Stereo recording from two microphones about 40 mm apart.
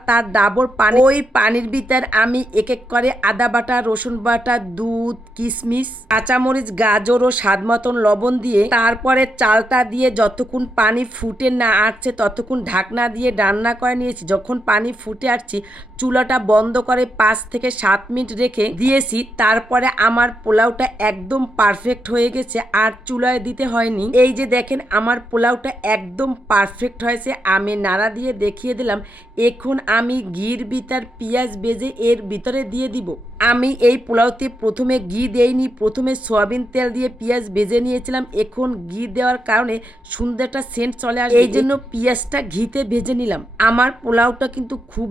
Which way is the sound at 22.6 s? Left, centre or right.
Right.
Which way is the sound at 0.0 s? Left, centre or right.
Right.